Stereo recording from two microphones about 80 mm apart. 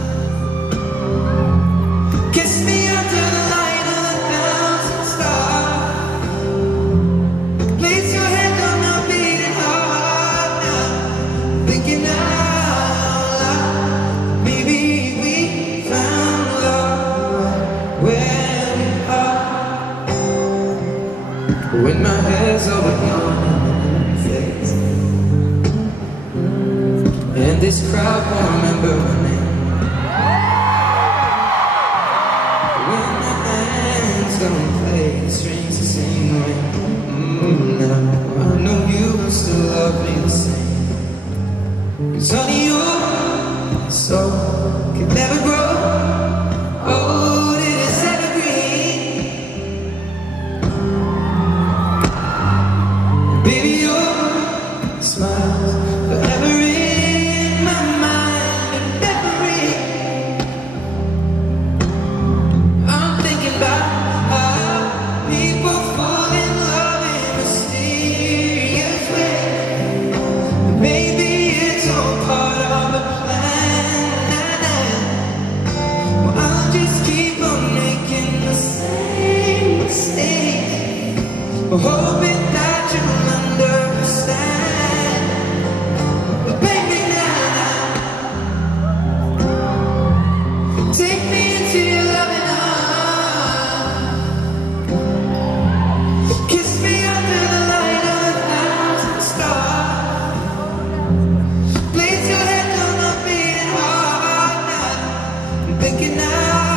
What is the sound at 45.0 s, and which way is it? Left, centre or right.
Music, centre.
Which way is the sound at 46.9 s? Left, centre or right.
Centre.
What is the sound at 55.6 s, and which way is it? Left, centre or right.
Music, centre.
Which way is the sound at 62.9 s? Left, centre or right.
Centre.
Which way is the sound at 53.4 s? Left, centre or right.
Centre.